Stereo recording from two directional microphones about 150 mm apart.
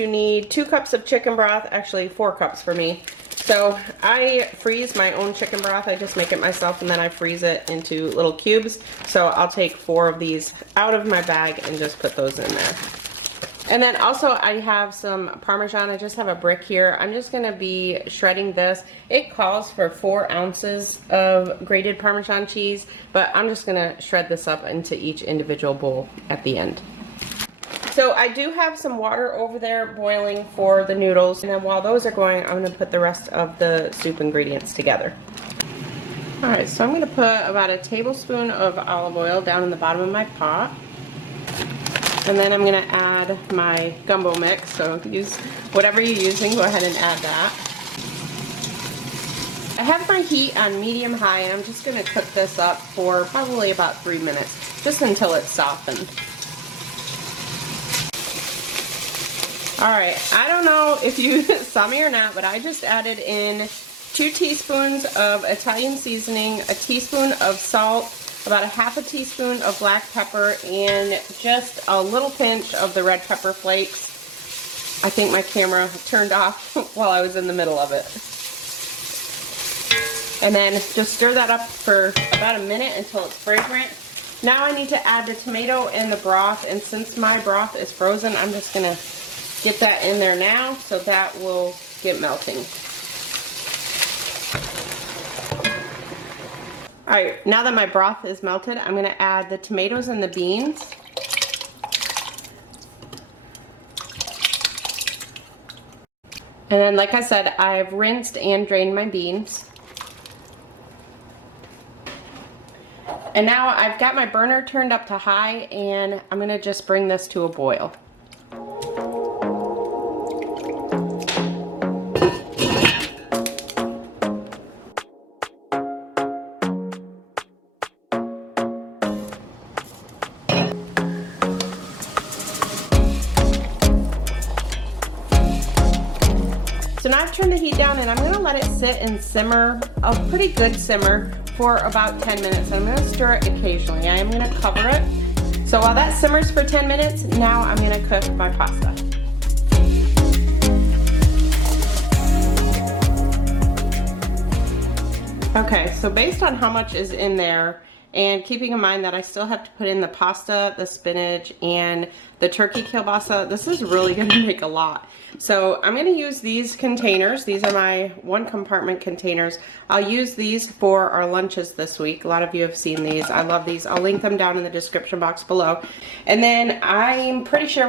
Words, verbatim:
You need two cups of chicken broth, actually four cups for me. So I freeze my own chicken broth. I just make it myself and then I freeze it into little cubes. So I'll take four of these out of my bag and just put those in there. And then also I have some Parmesan. I just have a brick here. I'm just going to be shredding this. It calls for four ounces of grated Parmesan cheese, but I'm just going to shred this up into each individual bowl at the end. So I do have some water over there boiling for the noodles, and then while those are going, I'm going to put the rest of the soup ingredients together. Alright, so I'm going to put about a tablespoon of olive oil down in the bottom of my pot. And then I'm going to add my gumbo mix, so use whatever you're using, go ahead and add that. I have my heat on medium-high, and I'm just going to cook this up for probably about three minutes, just until it's softened. Alright, I don't know if you saw me or not, but I just added in two teaspoons of Italian seasoning, a teaspoon of salt, about a half a teaspoon of black pepper, and just a little pinch of the red pepper flakes. I think my camera turned off while I was in the middle of it. And then just stir that up for about a minute until it's fragrant. Now I need to add the tomato and the broth, and since my broth is frozen, I'm just going to get that in there now so that will get melting. Alright, now that my broth is melted, I'm going to add the tomatoes and the beans. And then, like I said, I've rinsed and drained my beans. And now I've got my burner turned up to high, and I'm going to just bring this to a boil. So now I've turned the heat down, and I'm going to let it sit and simmer, a pretty good simmer, for about ten minutes. I'm going to stir it occasionally. I am going to cover it. So while that simmers for ten minutes, now I'm going to cook my pasta. Okay, so based on how much is in there, and keeping in mind that I still have to put in the pasta, the spinach, and the turkey kielbasa, this is really going to make a lot. So I'm going to use these containers. These are my one compartment containers. I'll use these for our lunches this week. A lot of you have seen these. I love these. I'll link them down in the description box below. And then I'm pretty sure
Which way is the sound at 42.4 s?
25° right (ahead or behind).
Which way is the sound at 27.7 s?
10° right (ahead or behind).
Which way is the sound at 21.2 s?
25° right (ahead or behind).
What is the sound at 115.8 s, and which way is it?
Speech, 20° right (ahead or behind).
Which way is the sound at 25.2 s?
20° right (ahead or behind).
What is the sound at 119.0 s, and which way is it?
Music, centre (ahead or behind).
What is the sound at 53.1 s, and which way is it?
Frying, 30° right (ahead or behind).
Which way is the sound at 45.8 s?
30° right (ahead or behind).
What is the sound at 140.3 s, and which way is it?
Speech, 25° right (ahead or behind).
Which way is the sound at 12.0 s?
15° right (ahead or behind).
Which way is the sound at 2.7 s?
40° right (ahead or behind).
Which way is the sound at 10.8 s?
25° right (ahead or behind).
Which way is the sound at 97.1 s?
25° right (ahead or behind).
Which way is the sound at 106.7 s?
20° right (ahead or behind).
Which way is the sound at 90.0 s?
25° right (ahead or behind).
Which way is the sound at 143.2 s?
35° right (ahead or behind).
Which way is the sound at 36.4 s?
35° right (ahead or behind).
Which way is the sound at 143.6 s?
20° right (ahead or behind).